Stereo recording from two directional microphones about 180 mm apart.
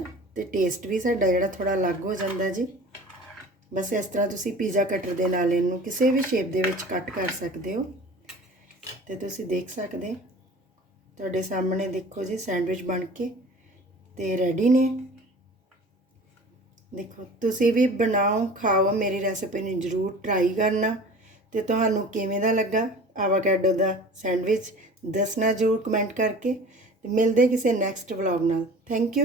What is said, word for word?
ਤੇ ਟੇਸਟ ਵੀ ਸਾਡਾ ਜਿਹੜਾ ਥੋੜਾ ਅਲੱਗ ਹੋ ਜਾਂਦਾ ਜੀ। ਬਸ ਇਸ ਤਰ੍ਹਾਂ ਤੁਸੀਂ ਪੀਜ਼ਾ ਕਟਰ ਦੇ ਨਾਲ ਇਹਨੂੰ ਕਿਸੇ ਵੀ ਸ਼ੇਪ ਦੇ ਵਿੱਚ ਕੱਟ ਕਰ ਸਕਦੇ ਹੋ। ਤੇ ਤੁਸੀਂ ਦੇਖ ਸਕਦੇ ਤੁਹਾਡੇ ਸਾਹਮਣੇ ਦੇਖੋ ਜੀ ਸੈਂਡਵਿਚ ਬਣ ਕੇ ਤੇ ਰੈਡੀ ਨੇ। ਦੇਖੋ ਤੁਸੀਂ ਵੀ ਬਣਾਓ, ਖਾਓ, ਮੇਰੀ ਰੈਸਿਪੀ ਨੂੰ ਜ਼ਰੂਰ ਟਰਾਈ ਕਰਨਾ ਤੇ ਤੁਹਾਨੂੰ ਕਿਵੇਂ ਦਾ ਲੱਗਾ ਆਵਾਕੈਡੋ ਦਾ ਸੈਂਡਵਿਚ ਦੱਸਣਾ ਜ਼ਰੂਰ ਕਮੈਂਟ ਕਰਕੇ। ਤੇ ਮਿਲਦੇ ਕਿਸੇ ਨੈਕਸਟ ਵਲੌਗ ਨਾਲ। Thank you.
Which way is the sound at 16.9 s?
45° right (ahead or behind).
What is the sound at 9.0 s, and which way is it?
Speech, 45° right (ahead or behind).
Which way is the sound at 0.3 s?
50° right (ahead or behind).